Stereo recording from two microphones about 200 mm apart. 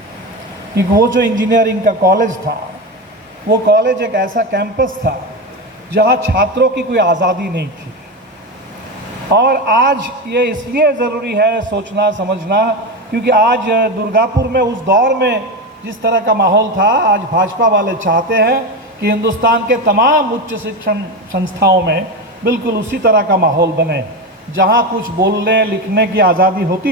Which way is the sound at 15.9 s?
65° right (ahead or behind).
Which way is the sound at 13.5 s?
55° right (ahead or behind).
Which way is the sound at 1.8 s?
45° right (ahead or behind).